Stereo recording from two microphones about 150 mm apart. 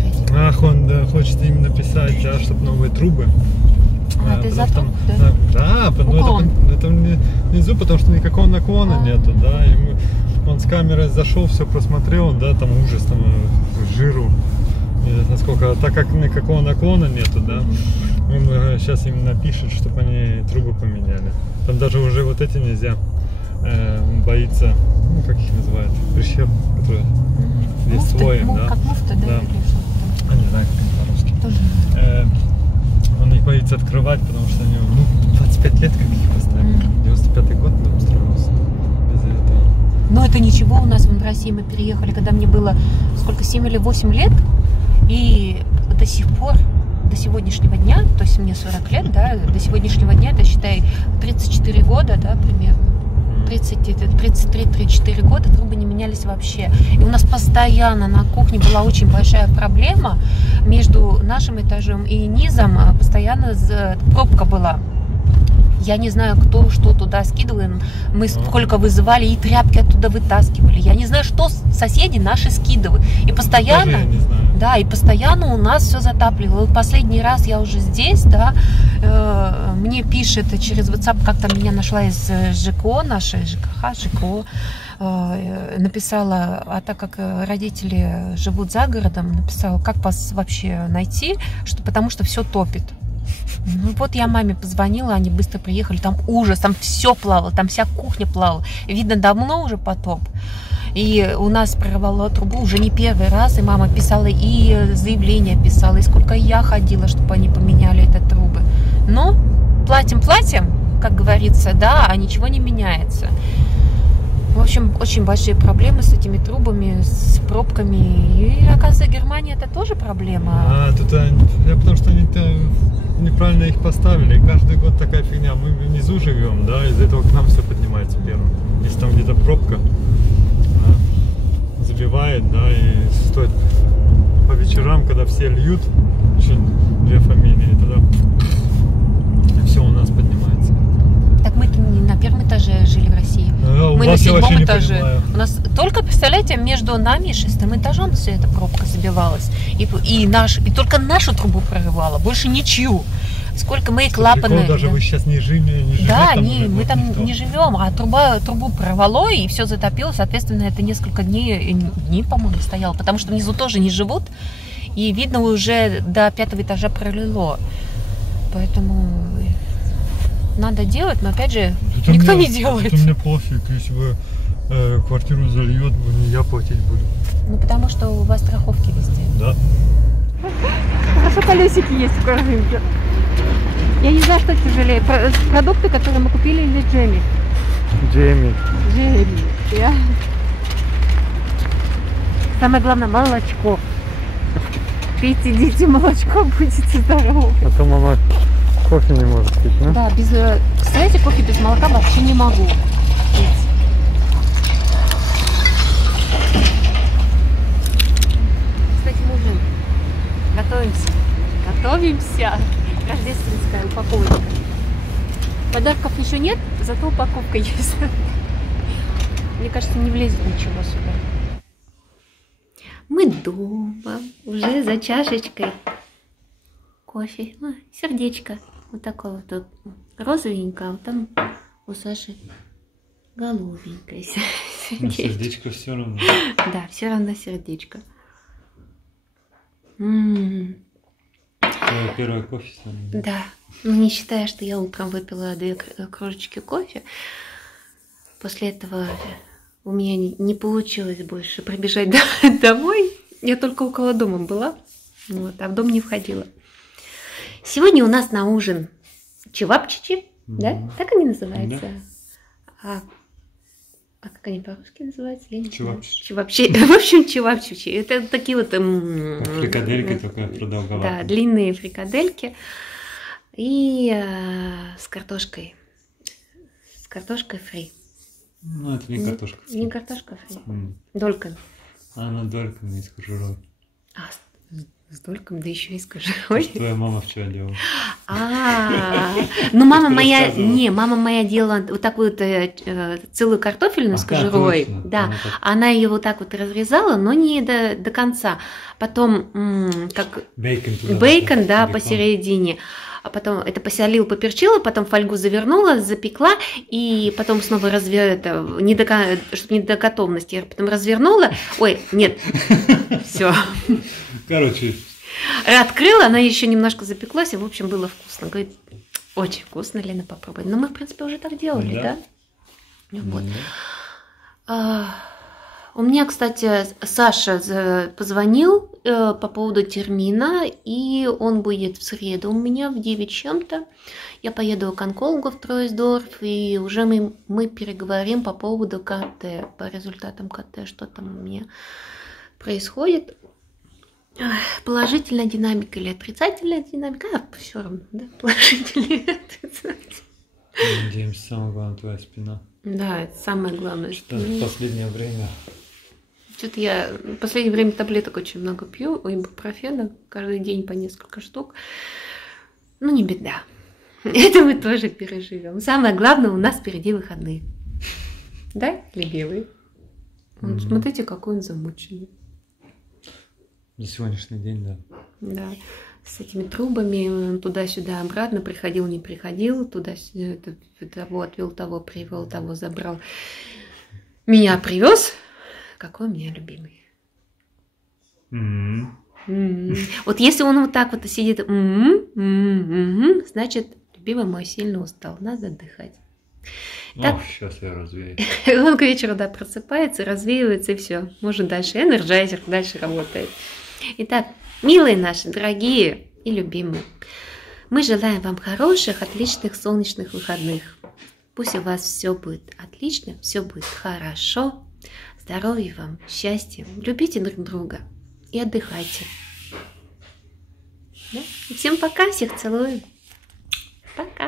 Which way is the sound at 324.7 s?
10° right (ahead or behind).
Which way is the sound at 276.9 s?
10° left (ahead or behind).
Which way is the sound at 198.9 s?
20° right (ahead or behind).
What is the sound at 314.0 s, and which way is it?
Speech, 65° left (ahead or behind).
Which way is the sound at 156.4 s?
5° right (ahead or behind).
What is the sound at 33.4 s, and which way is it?
Speech, 35° left (ahead or behind).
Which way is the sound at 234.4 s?
Centre (ahead or behind).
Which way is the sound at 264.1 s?
10° left (ahead or behind).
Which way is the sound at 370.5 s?
5° right (ahead or behind).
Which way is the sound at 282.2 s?
80° left.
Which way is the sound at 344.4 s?
10° right (ahead or behind).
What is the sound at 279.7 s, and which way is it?
A woman's voice, 10° left (ahead or behind).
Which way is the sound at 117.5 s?
5° right (ahead or behind).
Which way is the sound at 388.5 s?
55° left (ahead or behind).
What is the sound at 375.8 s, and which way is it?
Speech, 15° right (ahead or behind).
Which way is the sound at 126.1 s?
35° left (ahead or behind).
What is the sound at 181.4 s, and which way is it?
Speech, 20° right (ahead or behind).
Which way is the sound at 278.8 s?
75° left (ahead or behind).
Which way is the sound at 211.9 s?
Centre (ahead or behind).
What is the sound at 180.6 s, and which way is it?
Vehicle, 20° right (ahead or behind).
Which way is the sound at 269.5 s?
80° left.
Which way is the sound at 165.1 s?
Centre (ahead or behind).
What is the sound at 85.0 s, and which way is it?
Speech, centre (ahead or behind).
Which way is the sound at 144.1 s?
50° left (ahead or behind).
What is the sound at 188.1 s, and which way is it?
Speech, 10° right (ahead or behind).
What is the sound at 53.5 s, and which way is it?
Speech, centre (ahead or behind).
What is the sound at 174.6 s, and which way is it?
Speech, 40° left (ahead or behind).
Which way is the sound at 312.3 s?
60° left (ahead or behind).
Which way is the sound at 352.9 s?
10° right (ahead or behind).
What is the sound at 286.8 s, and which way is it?
Speech, 70° left (ahead or behind).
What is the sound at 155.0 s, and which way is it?
Speech, 50° left (ahead or behind).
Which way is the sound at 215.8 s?
30° right (ahead or behind).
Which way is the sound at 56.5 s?
Centre (ahead or behind).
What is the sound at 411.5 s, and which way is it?
Speech, centre (ahead or behind).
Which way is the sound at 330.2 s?
Centre (ahead or behind).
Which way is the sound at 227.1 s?
5° right (ahead or behind).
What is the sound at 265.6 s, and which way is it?
Speech, 75° left (ahead or behind).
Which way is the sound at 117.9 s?
5° right (ahead or behind).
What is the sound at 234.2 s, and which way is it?
Speech, 15° right (ahead or behind).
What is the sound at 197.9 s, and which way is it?
Speech, centre (ahead or behind).